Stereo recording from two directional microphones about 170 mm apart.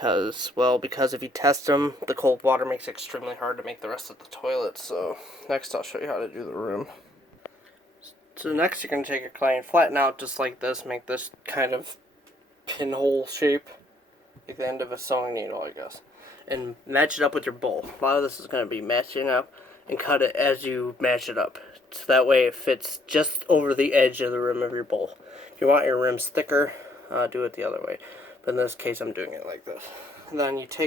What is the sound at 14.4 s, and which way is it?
Speech, 15° right (ahead or behind).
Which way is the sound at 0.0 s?
25° right (ahead or behind).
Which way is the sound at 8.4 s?
10° right (ahead or behind).